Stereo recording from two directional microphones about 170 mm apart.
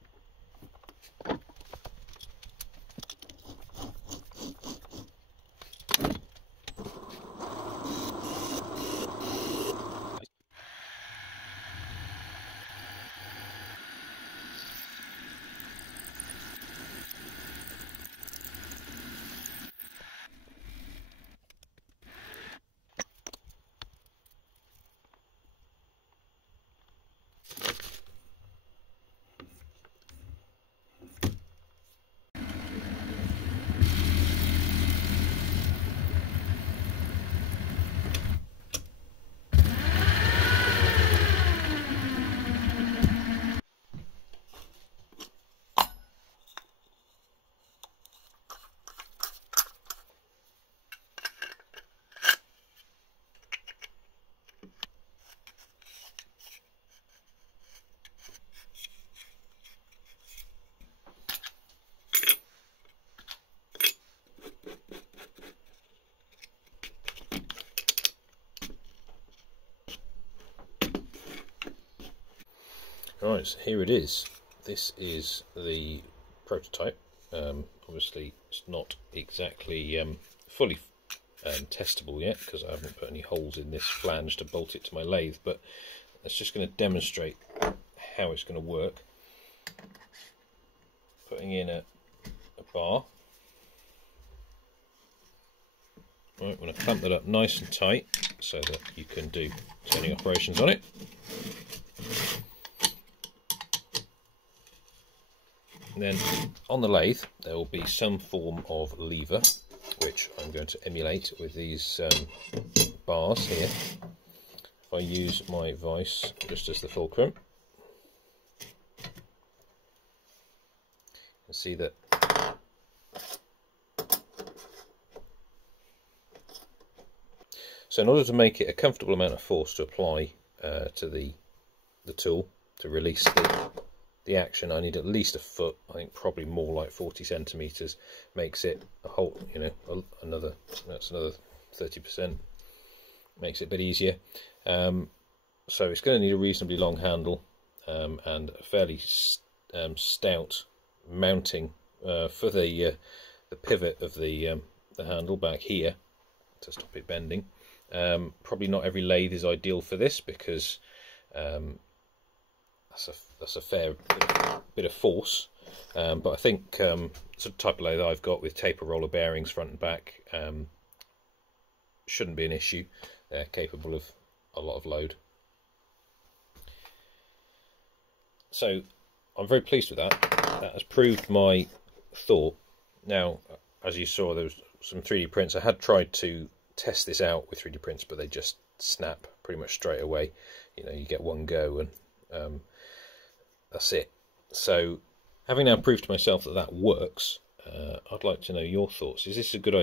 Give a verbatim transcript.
Right, so here it is. This is the prototype. Um, obviously it's not exactly um, fully um, testable yet because I haven't put any holes in this flange to bolt it to my lathe, but that's just going to demonstrate how it's going to work. Putting in a, a bar. Right, I'm going to clamp that up nice and tight so that you can do turning operations on it. And then on the lathe there will be some form of lever which I'm going to emulate with these um, bars here. I use my vise just as the fulcrum. You can see that so in order to make it a comfortable amount of force to apply uh, to the the tool to release the the action, I need at least a foot. I think probably more like forty centimeters makes it a whole, you know, another, that's another thirty percent, makes it a bit easier. Um, so it's going to need a reasonably long handle um, and a fairly um, stout mounting uh, for the uh, the pivot of the um, the handle back here to stop it bending. Um, probably not every lathe is ideal for this because um, That's a, that's a fair bit of force, um, but I think um, sort of type of lathe I've got with taper roller bearings front and back um, shouldn't be an issue. They're capable of a lot of load. So I'm very pleased with that. That has proved my thought. Now, as you saw, there was some three D prints. I had tried to test this out with three D prints, but they just snap pretty much straight away. You know, you get one go and um, that's it. So having now proved to myself that that works, uh, I'd like to know your thoughts. Is this a good idea?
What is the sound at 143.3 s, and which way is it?
Speech, 30° left (ahead or behind).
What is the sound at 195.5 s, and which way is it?
Speech, 30° left (ahead or behind).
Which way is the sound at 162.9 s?
25° left (ahead or behind).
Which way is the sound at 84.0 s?
40° left (ahead or behind).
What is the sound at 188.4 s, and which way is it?
Speech, 55° left (ahead or behind).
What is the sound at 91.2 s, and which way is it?
Speech, 45° left (ahead or behind).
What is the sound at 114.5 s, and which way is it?
Speech, 30° left (ahead or behind).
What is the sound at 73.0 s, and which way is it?
Speech, 25° left (ahead or behind).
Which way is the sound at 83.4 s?
40° left (ahead or behind).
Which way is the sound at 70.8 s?
5° left (ahead or behind).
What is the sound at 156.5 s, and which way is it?
Speech, 20° left (ahead or behind).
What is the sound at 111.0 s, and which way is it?
Speech, 25° left (ahead or behind).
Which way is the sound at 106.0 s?
50° left (ahead or behind).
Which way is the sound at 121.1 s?
25° left (ahead or behind).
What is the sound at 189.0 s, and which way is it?
Speech, 20° left (ahead or behind).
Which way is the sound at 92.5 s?
40° left (ahead or behind).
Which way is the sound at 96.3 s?
45° left (ahead or behind).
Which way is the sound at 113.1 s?
20° left (ahead or behind).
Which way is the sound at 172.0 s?
10° left (ahead or behind).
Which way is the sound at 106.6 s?
30° left (ahead or behind).